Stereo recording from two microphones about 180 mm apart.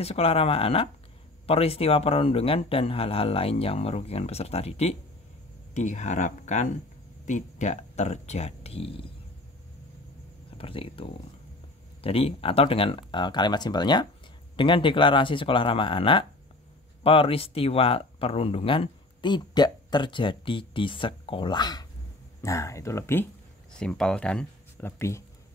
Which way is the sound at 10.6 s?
30° left (ahead or behind).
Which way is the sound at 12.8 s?
30° left (ahead or behind).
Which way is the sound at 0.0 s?
35° left (ahead or behind).